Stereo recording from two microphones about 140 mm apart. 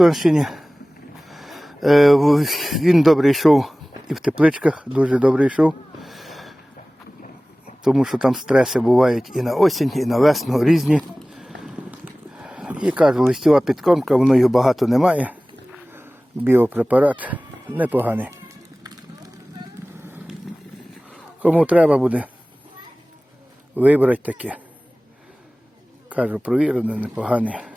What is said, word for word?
Він добре йшов і в тепличках, дуже добре йшов. Тому що там стреси бувають і на осінь, і на весну, різні. І кажу, листова підкормка, воно його багато немає. Біопрепарат непоганий. Кому треба буде вибрати таке. Кажу, провірене, непоганий.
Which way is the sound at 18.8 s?
25° right (ahead or behind).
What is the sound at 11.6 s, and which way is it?
Run, 10° right (ahead or behind).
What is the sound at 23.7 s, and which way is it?
Speech, 10° right (ahead or behind).